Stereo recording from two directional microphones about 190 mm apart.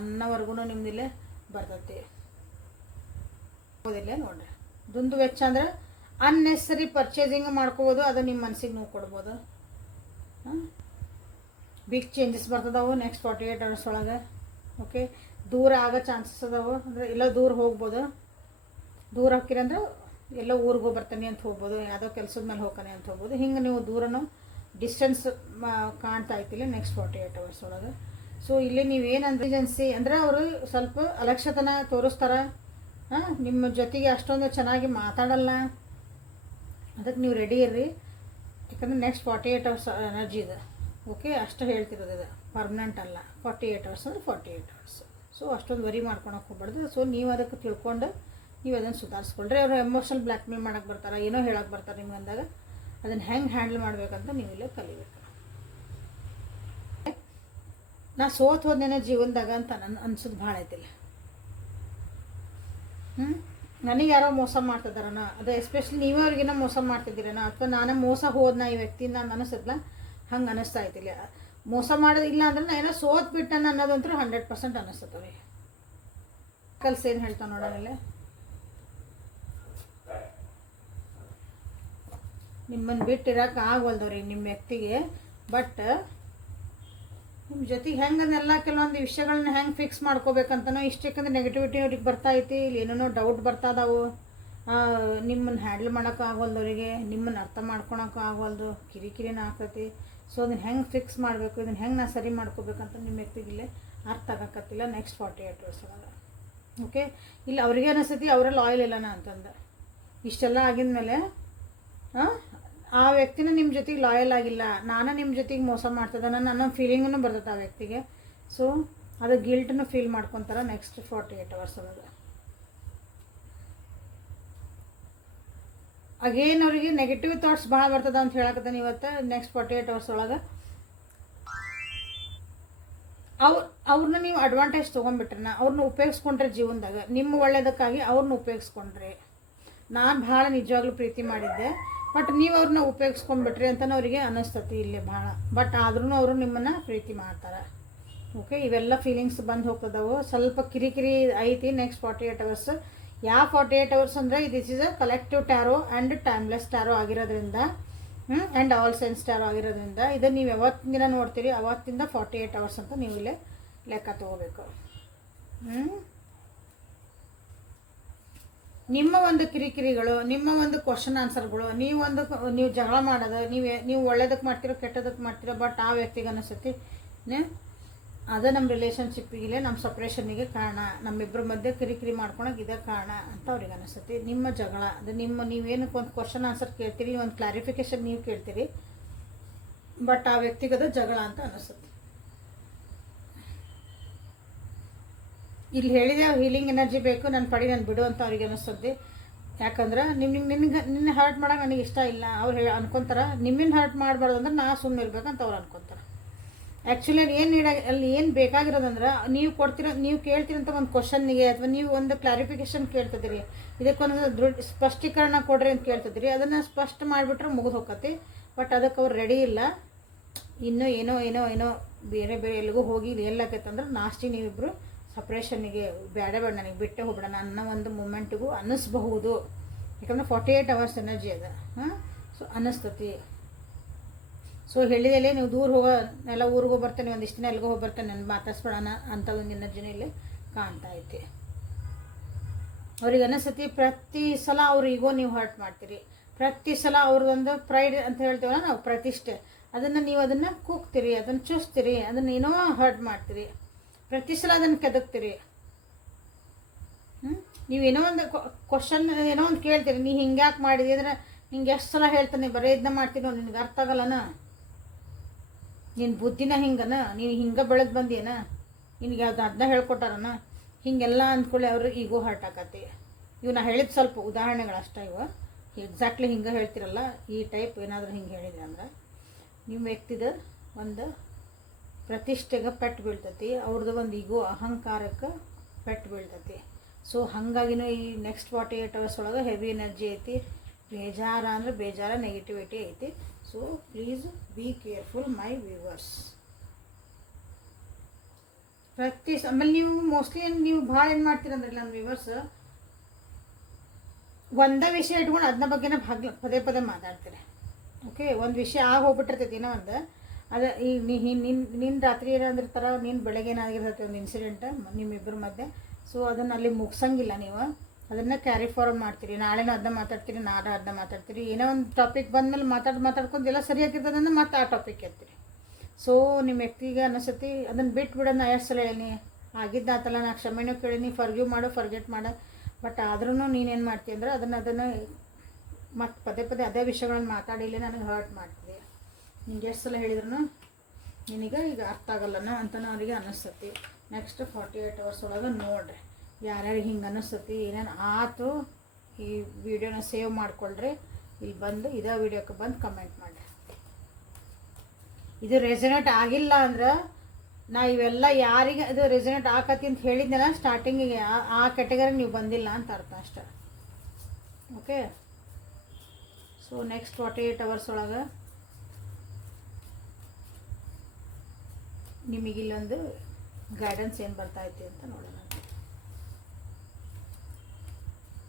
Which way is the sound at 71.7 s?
50° right (ahead or behind).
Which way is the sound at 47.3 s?
50° right (ahead or behind).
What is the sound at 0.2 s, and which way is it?
A woman's voice, 50° right (ahead or behind).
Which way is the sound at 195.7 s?
55° right (ahead or behind).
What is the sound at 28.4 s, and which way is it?
A woman's voice, 50° right (ahead or behind).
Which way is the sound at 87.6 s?
55° right (ahead or behind).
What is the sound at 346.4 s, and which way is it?
A woman's voice, 55° right (ahead or behind).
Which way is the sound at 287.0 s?
50° right (ahead or behind).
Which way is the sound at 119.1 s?
50° right (ahead or behind).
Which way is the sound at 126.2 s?
50° right (ahead or behind).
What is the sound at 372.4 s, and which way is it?
A woman's voice, 45° right (ahead or behind).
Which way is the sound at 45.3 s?
50° right (ahead or behind).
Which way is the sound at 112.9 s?
50° right (ahead or behind).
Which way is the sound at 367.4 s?
45° right (ahead or behind).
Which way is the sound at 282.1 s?
50° right (ahead or behind).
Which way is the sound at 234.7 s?
55° right (ahead or behind).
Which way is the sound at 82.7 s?
55° right (ahead or behind).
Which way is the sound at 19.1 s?
50° right (ahead or behind).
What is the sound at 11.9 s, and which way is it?
A woman's voice, 55° right (ahead or behind).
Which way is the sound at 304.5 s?
45° right (ahead or behind).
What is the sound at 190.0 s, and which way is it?
A woman's voice, 60° right (ahead or behind).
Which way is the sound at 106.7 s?
55° right (ahead or behind).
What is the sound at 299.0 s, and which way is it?
A woman's voice, 55° right (ahead or behind).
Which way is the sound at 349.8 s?
45° right (ahead or behind).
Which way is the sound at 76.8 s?
55° right (ahead or behind).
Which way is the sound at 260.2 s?
50° right (ahead or behind).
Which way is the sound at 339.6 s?
60° right (ahead or behind).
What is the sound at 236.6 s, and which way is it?
A woman's voice, 50° right (ahead or behind).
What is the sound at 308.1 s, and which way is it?
A woman's voice, 45° right (ahead or behind).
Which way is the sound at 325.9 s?
50° right (ahead or behind).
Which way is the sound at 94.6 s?
55° right (ahead or behind).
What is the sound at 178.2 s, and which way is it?
A woman's voice, 50° right (ahead or behind).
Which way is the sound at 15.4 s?
50° right (ahead or behind).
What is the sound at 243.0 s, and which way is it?
A woman's voice, 55° right (ahead or behind).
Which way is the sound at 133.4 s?
45° right (ahead or behind).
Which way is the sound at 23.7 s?
50° right (ahead or behind).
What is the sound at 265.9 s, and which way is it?
A woman's voice, 50° right (ahead or behind).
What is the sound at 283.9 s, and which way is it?
A woman's voice, 50° right (ahead or behind).